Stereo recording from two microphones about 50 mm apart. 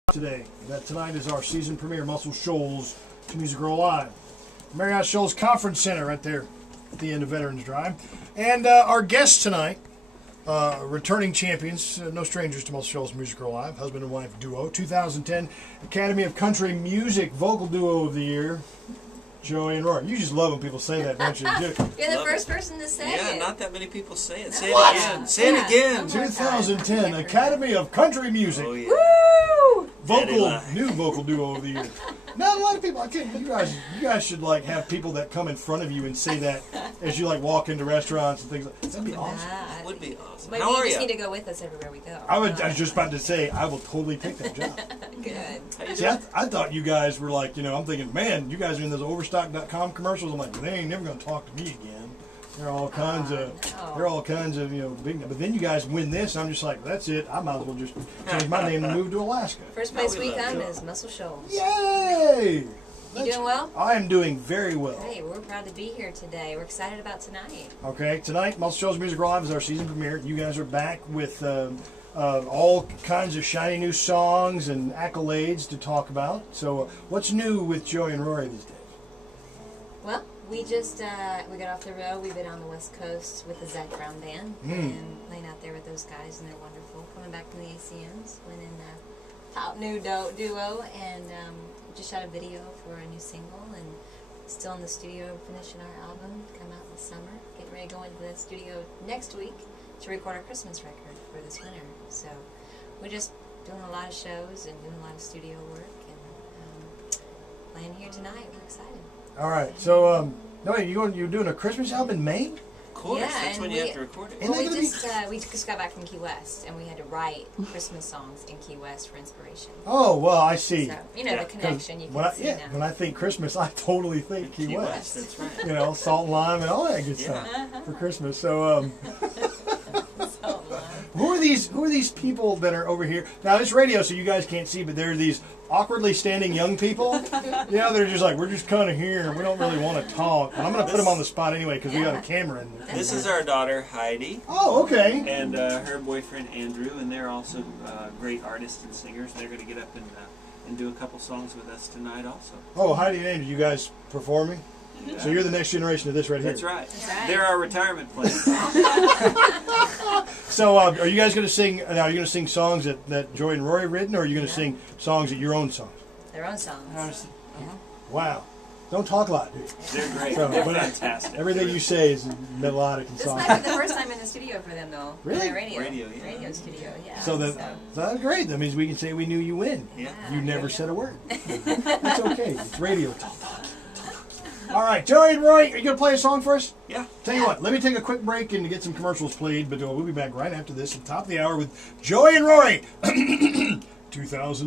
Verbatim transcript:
today that tonight is our season premiere, Muscle Shoals to Music Row Live. Marriott Shoals Conference Center right there at the end of Veterans Drive. And uh, our guests tonight, uh, returning champions, uh, no strangers to Muscle Shoals Music Row Live, husband and wife duo, two thousand ten Academy of Country Music Vocal Duo of the Year, Joey and Rory. You just love when people say that, don't you? You're the love first it. person to say yeah, it. Yeah, not that many people say it. Say what? it again. Say yeah. it again. twenty ten Academy of Country Music. Oh, yeah. Woo! Vocal, new vocal duo of the year. Not a lot of people. I can't. You guys, you guys should like have people that come in front of you and say that as you like walk into restaurants and things. Like that. That'd be awesome. Yeah, it would be awesome. But How you are just you? need to go with us everywhere we go. I, would, I was just about to say I will totally take that job. Good. See, I, I thought you guys were like, you know, I'm thinking, man, you guys are in those Overstock dot com commercials. I'm like, well, they ain't never gonna talk to me again. They're all kinds uh, of, no. they're all kinds of, you know, big. But then you guys win this, I'm just like, that's it. I might as well just change my name and move to Alaska. First place we come is Muscle Shoals. Yay! You doing well? I am doing very well. Hey, we're proud to be here today. We're excited about tonight. Okay, tonight, Muscle Shoals Music Row Live is our season premiere. You guys are back with uh, uh, all kinds of shiny new songs and accolades to talk about. So, uh, what's new with Joey and Rory these days? Well, we just uh, we got off the road. We've been on the West Coast with the Zach Brown Band mm. and playing out there with those guys, and they're wonderful. Coming back from the A C Ms, winning the top new do duo, and um, just shot a video for a new single, and still in the studio finishing our album. Come out in the summer. Getting ready to go into the studio next week to record our Christmas record for this winter. So we're just doing a lot of shows and doing a lot of studio work, and um, playing here tonight. We're excited. All right, so um, no, you going? You're doing a Christmas album in May? Of course, yeah, that's when we, you have to record it. Well, we just uh, we just got back from Key West, and we had to write Christmas songs in Key West for inspiration. Oh well, I see. So, you know yeah. the connection you can I, see yeah, now. When I think Christmas, I totally think Key, Key West. West. That's right. You know, salt and lime and all that good yeah. stuff uh-huh. for Christmas. So, um, salt and lime. Who are these? Who are these people that are over here? Now it's radio, so you guys can't see, but there are these awkwardly standing young people. Yeah, they're just like, we're just kind of here and we don't really want to talk. And I'm going to put them on the spot anyway because yeah. we got a camera in there. This is our daughter Heidi. Oh, okay. And uh, her boyfriend Andrew, and they're also uh, great artists and singers. They're going to get up and uh, and do a couple songs with us tonight also. Oh, Heidi and Andrew, you guys performing? Yeah. So you're the next generation of this right here. That's right. That's right. They're our retirement plans. So uh, are you guys going to sing, now are you going to sing songs that, that Joey and Rory have written, or are you going to yeah. sing songs that your own songs? Their own songs. Uh-huh. Wow. Don't talk a lot, dude. They're great. So, They're fantastic. Everything you say is melodic and song. This might be the first time in the studio for them, though. Really? The radio. Radio, yeah. Radio studio, yeah. So, that, so. so that's great. That means we can say we knew you win. Yeah. You never said a word. That's okay. It's radio talk. All right, Joey and Rory, are you going to play a song for us? Yeah. Tell you yeah. what, let me take a quick break and get some commercials played, but we'll be back right after this at the top of the hour with Joey and Rory. two thousand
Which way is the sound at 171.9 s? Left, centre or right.
Right.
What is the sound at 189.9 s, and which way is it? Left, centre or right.
Speech, centre.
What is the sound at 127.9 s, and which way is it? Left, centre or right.
A man's voice, right.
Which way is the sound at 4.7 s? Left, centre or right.
Right.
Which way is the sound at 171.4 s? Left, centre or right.
Right.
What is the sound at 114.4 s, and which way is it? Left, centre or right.
A man's voice, right.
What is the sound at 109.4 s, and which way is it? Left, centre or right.
A man's voice, right.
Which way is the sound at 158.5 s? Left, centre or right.
Right.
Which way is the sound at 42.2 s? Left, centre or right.
Right.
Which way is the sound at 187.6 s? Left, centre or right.
Right.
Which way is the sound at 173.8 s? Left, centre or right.
Right.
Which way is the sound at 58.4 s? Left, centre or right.
Right.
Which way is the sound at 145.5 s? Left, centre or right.
Right.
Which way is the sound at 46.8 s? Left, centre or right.
Right.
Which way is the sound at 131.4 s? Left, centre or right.
Right.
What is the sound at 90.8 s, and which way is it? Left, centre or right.
A woman's voice, centre.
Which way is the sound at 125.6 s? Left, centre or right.
Centre.